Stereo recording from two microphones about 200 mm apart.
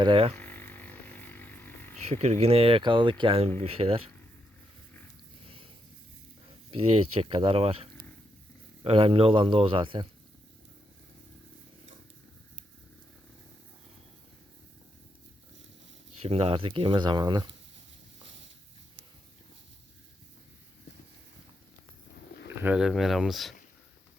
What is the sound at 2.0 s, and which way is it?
Speech, 35° right (ahead or behind).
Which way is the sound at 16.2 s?
30° right (ahead or behind).